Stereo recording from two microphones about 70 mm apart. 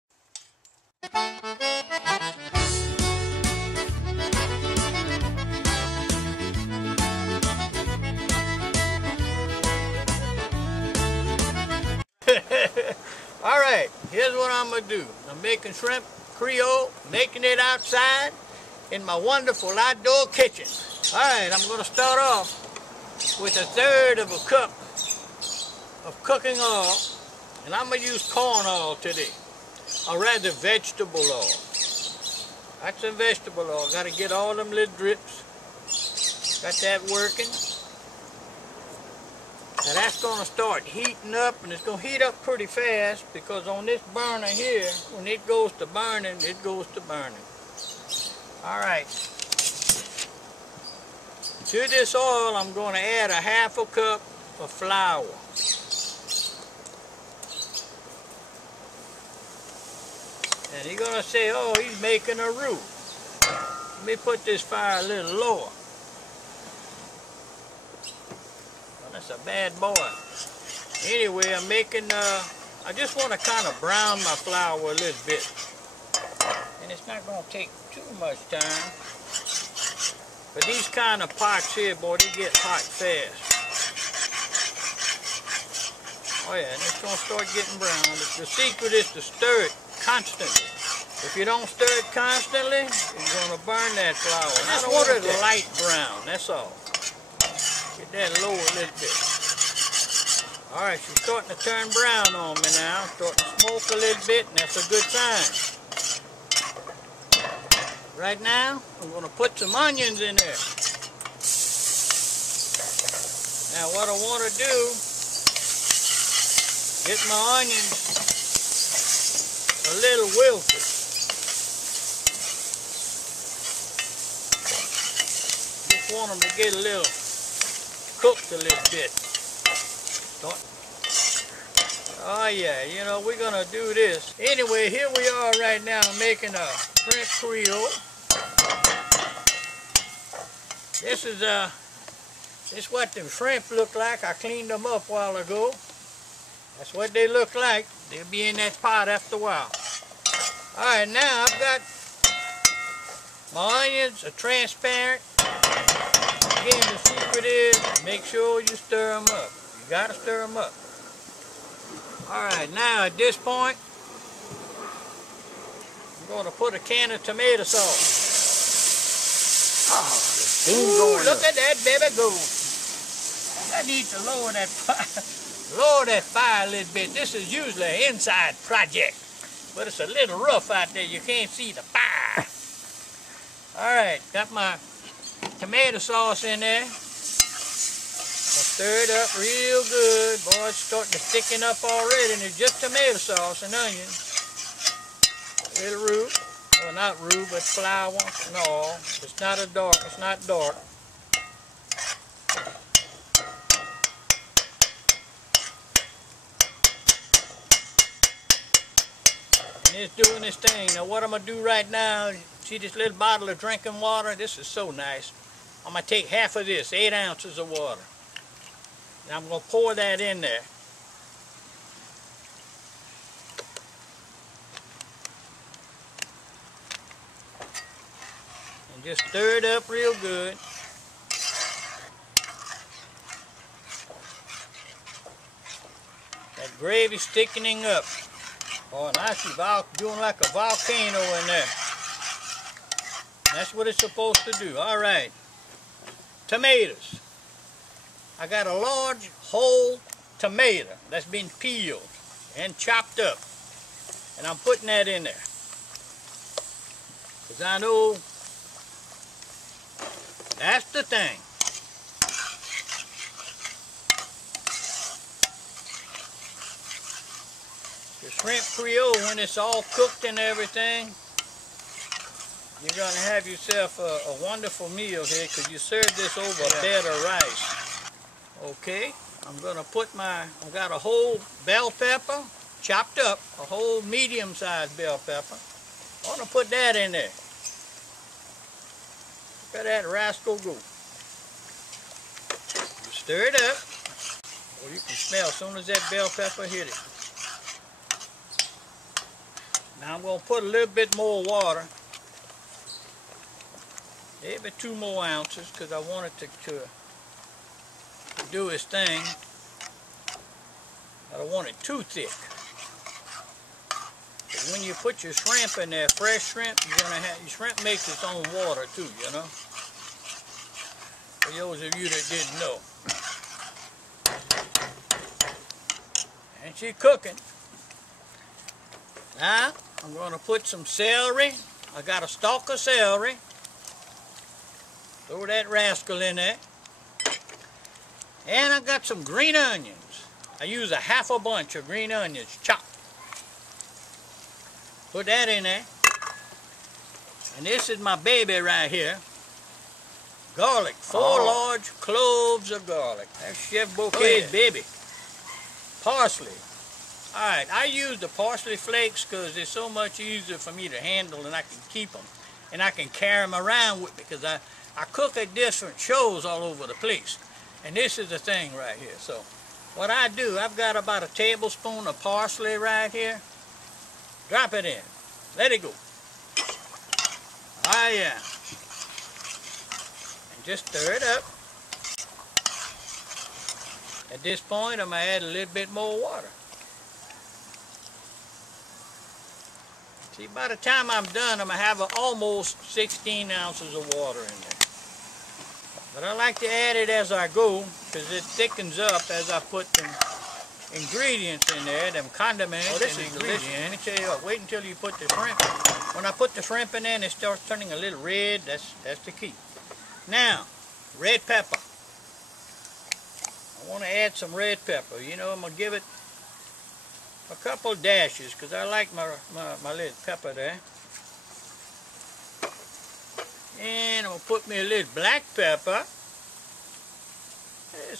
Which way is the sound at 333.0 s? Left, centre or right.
Centre.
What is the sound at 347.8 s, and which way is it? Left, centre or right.
Speech, centre.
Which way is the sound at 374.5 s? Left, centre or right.
Centre.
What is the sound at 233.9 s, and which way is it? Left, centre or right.
Stir, centre.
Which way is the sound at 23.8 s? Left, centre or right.
Centre.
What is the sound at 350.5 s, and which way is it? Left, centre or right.
Speech, centre.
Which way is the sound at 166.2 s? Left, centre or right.
Centre.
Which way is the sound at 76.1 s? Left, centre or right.
Centre.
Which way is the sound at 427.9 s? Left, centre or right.
Centre.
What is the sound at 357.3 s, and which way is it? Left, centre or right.
Speech, centre.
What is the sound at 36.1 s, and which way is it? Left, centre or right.
Squawk, centre.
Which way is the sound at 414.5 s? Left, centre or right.
Centre.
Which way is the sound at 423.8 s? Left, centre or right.
Centre.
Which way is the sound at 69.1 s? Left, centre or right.
Centre.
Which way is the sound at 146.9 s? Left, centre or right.
Centre.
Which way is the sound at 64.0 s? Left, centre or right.
Centre.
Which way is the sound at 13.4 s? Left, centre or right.
Centre.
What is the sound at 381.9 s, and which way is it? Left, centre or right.
Stir, centre.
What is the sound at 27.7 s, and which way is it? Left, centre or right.
Speech, centre.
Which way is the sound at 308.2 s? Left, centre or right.
Centre.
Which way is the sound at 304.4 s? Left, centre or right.
Centre.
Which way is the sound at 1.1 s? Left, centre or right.
Centre.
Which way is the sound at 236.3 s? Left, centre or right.
Centre.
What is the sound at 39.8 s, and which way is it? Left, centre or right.
Speech, centre.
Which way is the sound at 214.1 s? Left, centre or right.
Centre.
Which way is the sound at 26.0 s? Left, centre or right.
Centre.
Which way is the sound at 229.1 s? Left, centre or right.
Centre.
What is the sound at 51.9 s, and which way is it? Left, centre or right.
Speech, centre.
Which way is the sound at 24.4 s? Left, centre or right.
Centre.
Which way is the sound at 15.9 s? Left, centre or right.
Centre.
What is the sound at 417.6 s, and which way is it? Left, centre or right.
Speech, centre.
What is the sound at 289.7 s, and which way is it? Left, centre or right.
Speech, centre.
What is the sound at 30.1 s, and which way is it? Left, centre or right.
Speech, centre.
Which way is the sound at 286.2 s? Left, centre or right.
Centre.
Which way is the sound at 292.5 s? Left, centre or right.
Centre.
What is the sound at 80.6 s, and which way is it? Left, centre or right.
Cutlery, centre.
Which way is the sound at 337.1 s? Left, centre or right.
Centre.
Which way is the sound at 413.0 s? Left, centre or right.
Centre.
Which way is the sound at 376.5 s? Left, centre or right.
Centre.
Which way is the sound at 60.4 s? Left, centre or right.
Centre.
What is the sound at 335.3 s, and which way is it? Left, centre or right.
Speech, centre.